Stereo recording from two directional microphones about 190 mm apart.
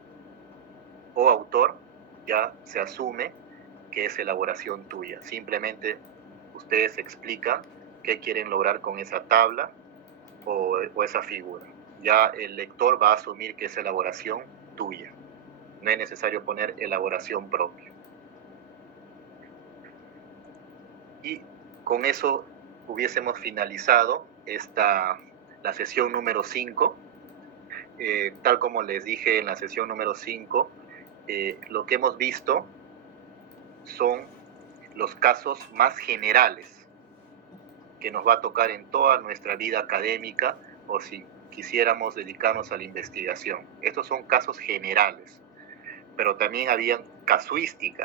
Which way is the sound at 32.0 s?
55° right (ahead or behind).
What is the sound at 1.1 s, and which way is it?
Speech, 55° right (ahead or behind).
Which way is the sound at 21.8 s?
55° right (ahead or behind).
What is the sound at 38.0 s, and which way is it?
A man's voice, 55° right (ahead or behind).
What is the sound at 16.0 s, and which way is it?
Speech, 55° right (ahead or behind).